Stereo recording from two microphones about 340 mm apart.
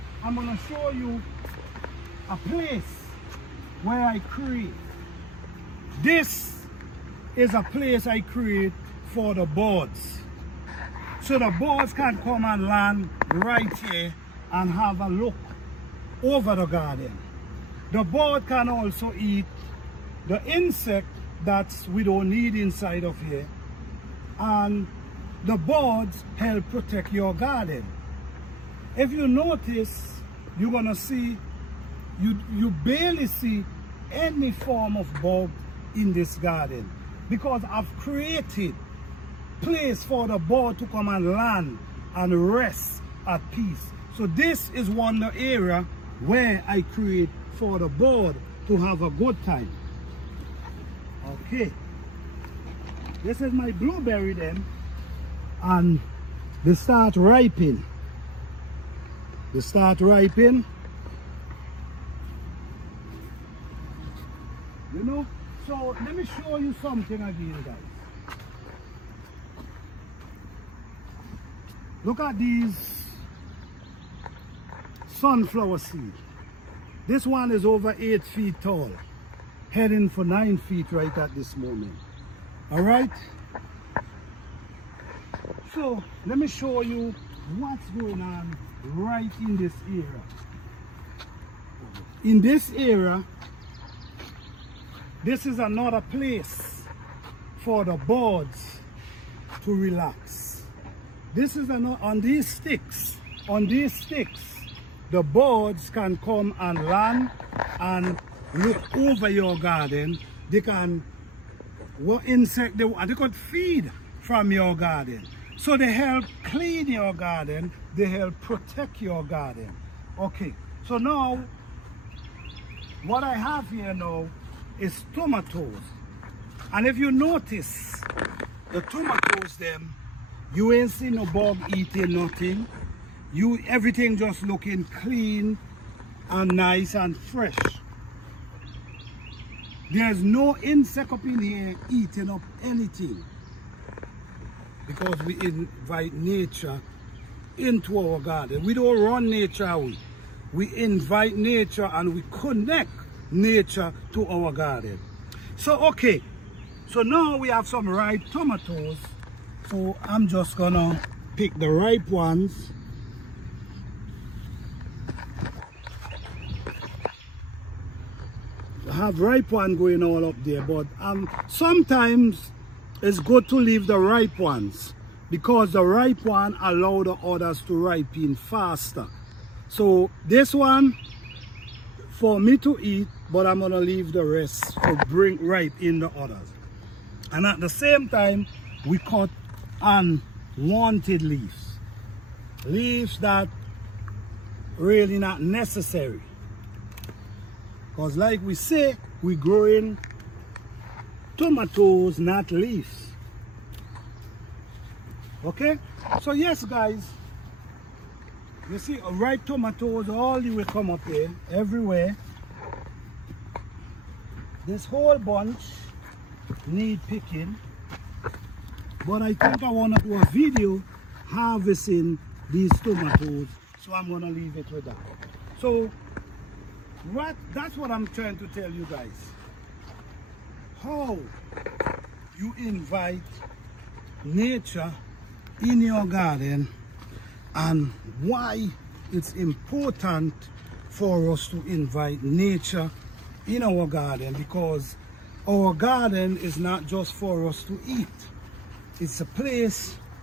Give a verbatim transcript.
I'm going to show you a place where I create. This is a place I create for the birds. So the birds can come and land right here and have a look over the garden. The bird can also eat the insect that we don't need inside of here. And the birds help protect your garden. If you notice, you're gonna see, you, you barely see any form of bug in this garden because I've created place for the bird to come and land and rest at peace. So this is one area where I create for the bird to have a good time. Okay, this is my blueberry then, and they start ripening. They start ripening. You know, so let me show you something again, guys. Look at these sunflower seeds. This one is over eight feet tall, heading for nine feet right at this moment. All right. So let me show you what's going on right in this area. In this area, this is another place for the birds to relax. This is another, on these sticks, on these sticks, the birds can come and land and look over your garden. They can, what insect they want, they could feed from your garden. So they help clean your garden, they help protect your garden. Okay, so now, what I have here now is tomatoes. And if you notice, the tomatoes them, you ain't see no bug eating nothing. You, everything just looking clean and nice and fresh. There's no insect up in here eating up anything, because we invite nature into our garden. We don't run nature away. We invite nature and we connect nature to our garden. So okay, so now we have some ripe tomatoes. So I'm just gonna pick the ripe ones. I have ripe one going all up there, but um, sometimes it's good to leave the ripe ones because the ripe one allow the others to ripen faster. So this one for me to eat, but I'm gonna leave the rest to bring ripe in the others. And at the same time, we cut unwanted leaves, leaves that really not necessary. Because like we say, we growing tomatoes, not leaves. Okay? So yes, guys, you see ripe tomatoes all the way come up here, everywhere. This whole bunch need picking. But I think I want to do a video harvesting these tomatoes, so I'm going to leave it with that. So what, that's what I'm trying to tell you guys. How you invite nature in your garden and why it's important for us to invite nature in our garden, because our garden is not just for us to eat. It's a place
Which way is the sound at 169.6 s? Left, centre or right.
Centre.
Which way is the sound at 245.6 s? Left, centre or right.
Centre.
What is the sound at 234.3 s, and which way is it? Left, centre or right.
A man's voice, centre.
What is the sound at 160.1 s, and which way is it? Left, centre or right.
Speech, centre.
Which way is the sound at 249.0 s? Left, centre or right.
Centre.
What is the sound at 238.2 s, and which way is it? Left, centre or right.
Speech, centre.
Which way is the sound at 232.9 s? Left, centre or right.
Left.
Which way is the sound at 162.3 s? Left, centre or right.
Centre.